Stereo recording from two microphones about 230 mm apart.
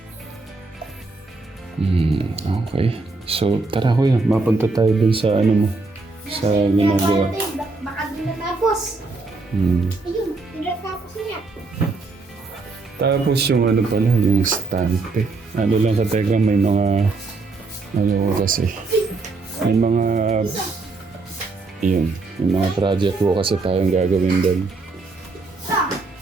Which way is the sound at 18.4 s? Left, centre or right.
Right.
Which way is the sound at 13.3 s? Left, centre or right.
Right.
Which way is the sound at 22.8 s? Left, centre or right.
Centre.